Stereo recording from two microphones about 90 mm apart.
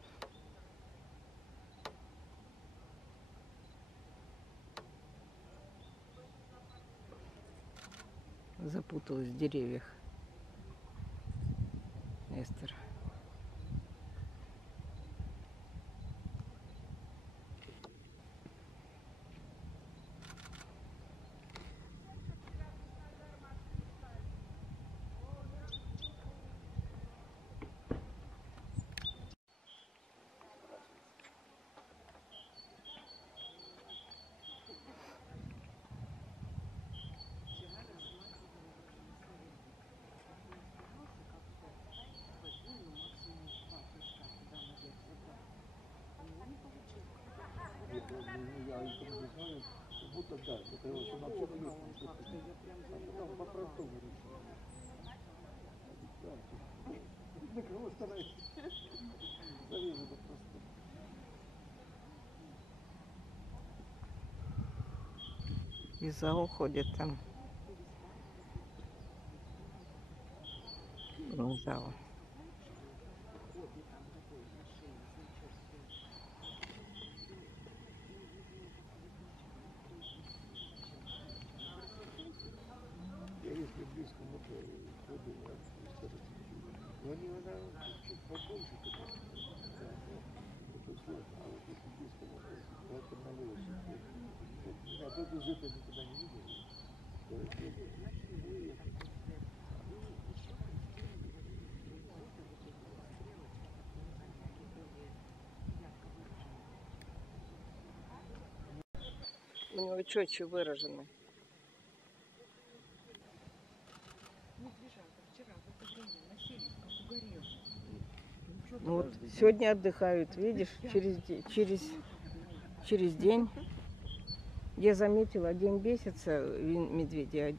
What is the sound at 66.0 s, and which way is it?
Speech, centre (ahead or behind).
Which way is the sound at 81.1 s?
10° left (ahead or behind).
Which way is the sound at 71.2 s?
15° left (ahead or behind).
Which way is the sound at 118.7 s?
5° left (ahead or behind).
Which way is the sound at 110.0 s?
Centre (ahead or behind).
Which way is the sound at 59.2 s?
10° left (ahead or behind).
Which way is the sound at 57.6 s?
5° left (ahead or behind).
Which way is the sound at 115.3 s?
10° left (ahead or behind).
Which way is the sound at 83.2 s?
10° left (ahead or behind).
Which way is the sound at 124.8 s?
Centre (ahead or behind).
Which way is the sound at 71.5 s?
Centre (ahead or behind).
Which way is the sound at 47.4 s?
5° left (ahead or behind).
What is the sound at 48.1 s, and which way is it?
Speech, 5° left (ahead or behind).